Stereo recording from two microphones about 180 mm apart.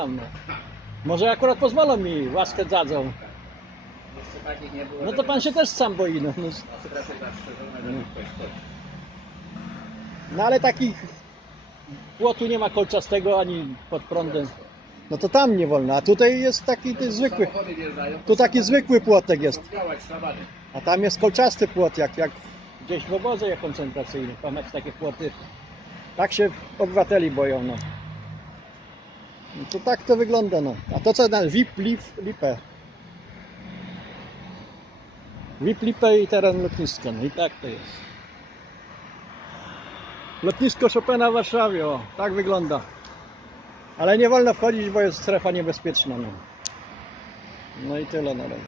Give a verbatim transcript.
Może akurat pozwolą mi, łaskę dadzą. Takich nie było, no to pan się też sam boi. No, no. No ale takich płotu nie ma kolczastego ani pod prądem. No to tam nie wolno, a tutaj jest taki zwykły. Tu taki zwykły płotek jest. A tam jest kolczasty płot, jak, jak gdzieś w obozie koncentracyjnym. Tam jest takie płoty. Tak się obywateli boją. No. No to tak to wygląda. No. A to co na V I P, lipę. V I P, lipę i teren lotniska. No i tak to jest. Lotnisko Chopina w Warszawie. O, tak wygląda. Ale nie wolno wchodzić, bo jest strefa niebezpieczna. No, no i tyle na razie.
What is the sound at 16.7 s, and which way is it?
Speech, 20° right (ahead or behind).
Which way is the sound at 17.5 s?
60° right (ahead or behind).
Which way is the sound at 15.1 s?
15° right (ahead or behind).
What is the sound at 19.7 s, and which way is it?
A man's voice, 60° right (ahead or behind).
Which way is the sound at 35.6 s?
30° right (ahead or behind).